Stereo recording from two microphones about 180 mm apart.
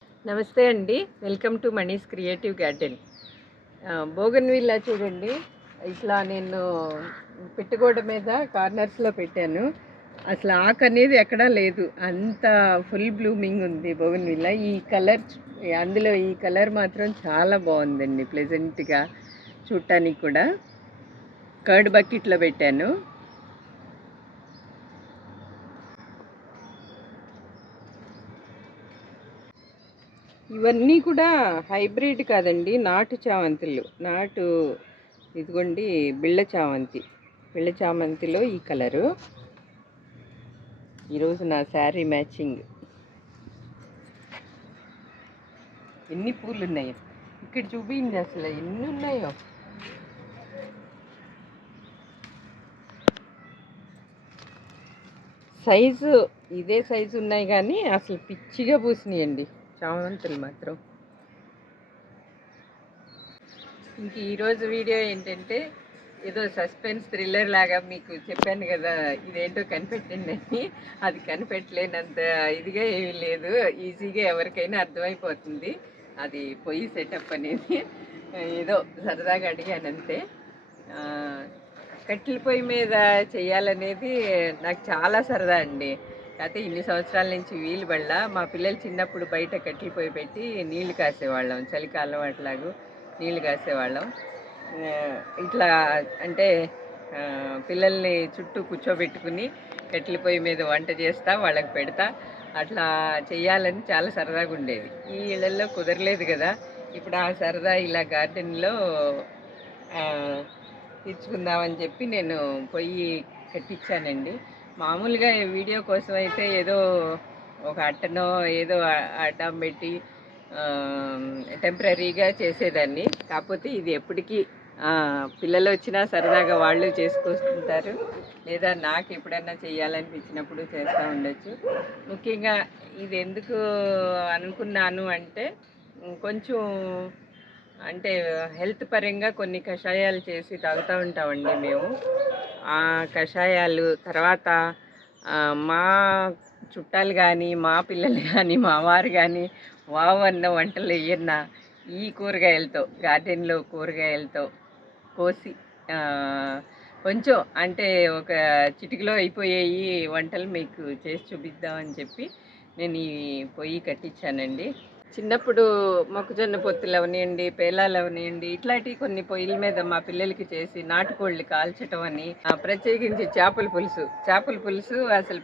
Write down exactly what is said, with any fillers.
నమస్తే అండి, welcome to మనీస్ creative garden. Bougainvillea చూడండి, ఇట్లా నేను పెట్టుకోడ మీద కార్నర్స్లో పెట్టాను. అసలు ఆకు అనేది ఎక్కడా లేదు, అంత ఫుల్ బ్లూమింగ్ ఉంది బోగన్విల్లా. ఈ కలర్, అందులో ఈ కలర్ మాత్రం చాలా బాగుందండి, ప్లెజెంట్గా చూడటానికి కూడా. కర్డ్ బకెట్లో పెట్టాను. ఇవన్నీ కూడా హైబ్రిడ్ కాదండి, నాటు చామంతులు. నాటు ఇదిగోండి బిళ్ళ చామంతి. బిళ్ళ చామంతిలో ఈ కలరు. ఈరోజు నా శారీ మ్యాచింగ్. ఎన్ని పూలు ఉన్నాయో ఇక్కడ చూపించింది, అసలు ఎన్ని ఉన్నాయో. సైజు ఇదే సైజు ఉన్నాయి కానీ అసలు పిచ్చిగా పూసినాయండి చామంతులు మాత్రం. ఇంక ఈరోజు వీడియో ఏంటంటే ఏదో సస్పెన్స్ థ్రిల్లర్ లాగా మీకు చెప్పాను కదా, ఇదేంటో కనిపెట్టండి అని. అది కనిపెట్టలేనంత ఇదిగా ఏమీ లేదు, ఈజీగా ఎవరికైనా అర్థమైపోతుంది అది పొయ్యి సెటప్ అనేది. ఏదో సరదాగా అడిగానంతే. కట్టెల పొయ్యి మీద చేయాలనేది నాకు చాలా సరదా అండి. అయితే ఇన్ని సంవత్సరాల నుంచి వీలు పడలా. మా పిల్లలు చిన్నప్పుడు బయట కట్టెల పొయ్యి పెట్టి నీళ్లు కాసేవాళ్ళం, చలికాలం అట్లాగూ నీళ్లు కాసేవాళ్ళం. ఇట్లా అంటే పిల్లల్ని చుట్టూ కూర్చోబెట్టుకుని కట్టెల పొయ్యి మీద వంట చేస్తా వాళ్ళకి పెడతా, అట్లా చేయాలని చాలా సరదాగా ఉండేది. ఈ ఇళ్లలో కుదరలేదు కదా. ఇప్పుడు ఆ సరదా ఇలా గార్డెన్లో తీర్చుకుందామని చెప్పి నేను పొయ్యి కట్టించానండి. మామూలుగా వీడియో కోసం అయితే ఏదో ఒక అట్టనో ఏదో అడ్డం పెట్టి టెంపరీగా చేసేదాన్ని. కాకపోతే ఇది ఎప్పటికీ పిల్లలు వచ్చినా సరదాగా వాళ్ళు చేసుకుంటారు, లేదా నాకు ఎప్పుడన్నా చేయాలనిపించినప్పుడు చేస్తూ ఉండొచ్చు. ముఖ్యంగా ఇది ఎందుకు అనుకున్నాను అంటే, కొంచెం అంటే హెల్త్ పరంగా కొన్ని కషాయాలు చేసి తాగుతూ ఉంటామండి మేము. ఆ కషాయాలు తర్వాత మా చుట్టాలు కానీ మా పిల్లలు కానీ మా వారు కానీ వావ్ అన్న వంటలు వేయన్నా ఈ కూరగాయలతో, గార్డెన్లో కూరగాయలతో కోసి కొంచెం అంటే ఒక చిటికలో అయిపోయేవి వంటలు మీకు చేసి చూపిద్దామని చెప్పి నేను ఈ పొయ్యి కట్టించానండి. చిన్నప్పుడు మొక్కజొన్న పొత్తులు అవనివ్వండి, పేలాలు అవనివ్వండి, ఇట్లాంటివి కొన్ని పొయ్యిల మీద మా పిల్లలకి చేసి నాటుకోళ్ళు కాల్చటం అని, ప్రత్యేకించి చేపల పులుసు చేపల పులుసు అసలు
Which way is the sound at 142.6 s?
Centre (ahead or behind).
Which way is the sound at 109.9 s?
Centre (ahead or behind).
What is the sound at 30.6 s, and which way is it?
A woman's voice, 25° left (ahead or behind).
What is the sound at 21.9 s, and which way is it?
Speech, 75° right (ahead or behind).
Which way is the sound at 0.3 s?
Centre (ahead or behind).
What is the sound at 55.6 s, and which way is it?
A woman's voice, 30° left (ahead or behind).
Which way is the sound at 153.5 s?
Centre (ahead or behind).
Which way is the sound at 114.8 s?
20° left (ahead or behind).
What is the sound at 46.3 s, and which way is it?
A woman's voice, 10° left (ahead or behind).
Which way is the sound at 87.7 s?
Centre (ahead or behind).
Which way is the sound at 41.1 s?
35° left (ahead or behind).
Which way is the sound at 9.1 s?
50° right (ahead or behind).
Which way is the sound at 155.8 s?
Centre (ahead or behind).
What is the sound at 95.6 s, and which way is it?
Speech, centre (ahead or behind).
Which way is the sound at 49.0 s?
25° left (ahead or behind).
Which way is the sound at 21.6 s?
70° right (ahead or behind).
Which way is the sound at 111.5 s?
5° left (ahead or behind).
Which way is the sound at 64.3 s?
5° left (ahead or behind).